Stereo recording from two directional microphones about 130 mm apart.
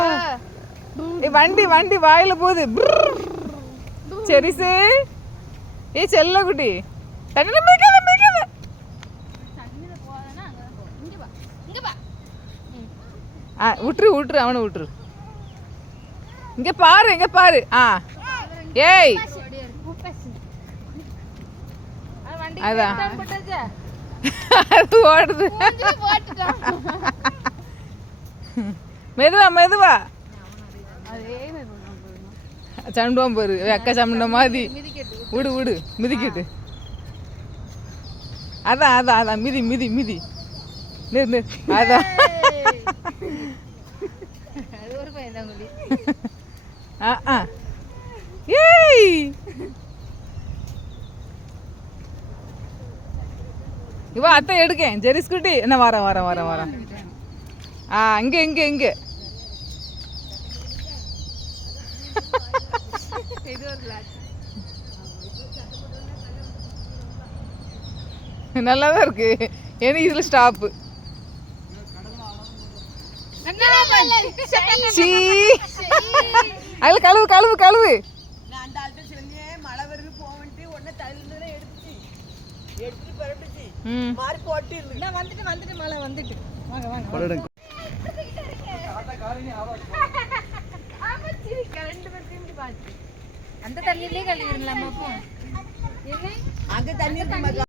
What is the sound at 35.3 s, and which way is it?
A man's voice, 10° left (ahead or behind).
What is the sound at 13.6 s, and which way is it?
Speech, 15° left (ahead or behind).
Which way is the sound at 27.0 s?
10° left (ahead or behind).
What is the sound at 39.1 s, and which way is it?
Speech, 20° left (ahead or behind).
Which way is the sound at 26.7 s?
30° left (ahead or behind).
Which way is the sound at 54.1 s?
10° left (ahead or behind).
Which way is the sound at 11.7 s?
50° left (ahead or behind).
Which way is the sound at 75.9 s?
25° left (ahead or behind).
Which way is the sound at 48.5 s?
15° left (ahead or behind).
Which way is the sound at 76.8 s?
10° left (ahead or behind).